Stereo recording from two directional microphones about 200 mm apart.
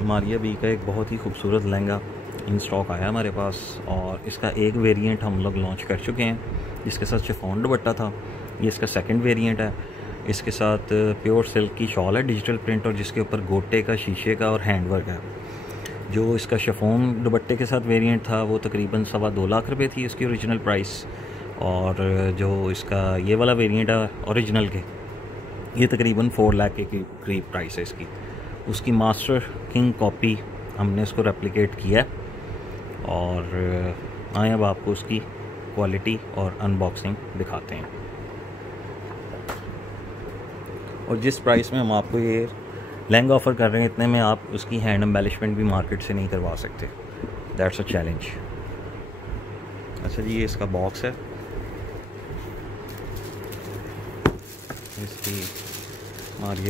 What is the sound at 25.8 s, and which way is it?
Speech, 10° left (ahead or behind).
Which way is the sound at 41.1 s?
10° right (ahead or behind).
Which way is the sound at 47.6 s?
5° left (ahead or behind).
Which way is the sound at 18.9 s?
10° left (ahead or behind).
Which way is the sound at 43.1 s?
10° left (ahead or behind).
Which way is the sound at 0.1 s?
5° left (ahead or behind).